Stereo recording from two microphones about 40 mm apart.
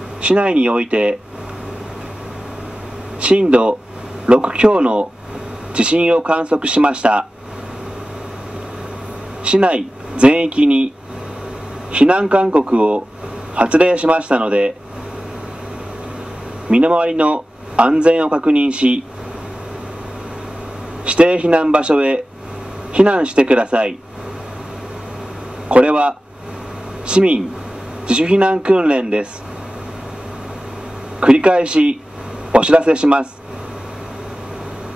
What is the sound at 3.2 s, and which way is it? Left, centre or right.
Speech, right.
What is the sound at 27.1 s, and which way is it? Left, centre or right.
Speech, right.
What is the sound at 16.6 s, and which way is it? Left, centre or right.
Speech, right.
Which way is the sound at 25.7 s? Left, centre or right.
Right.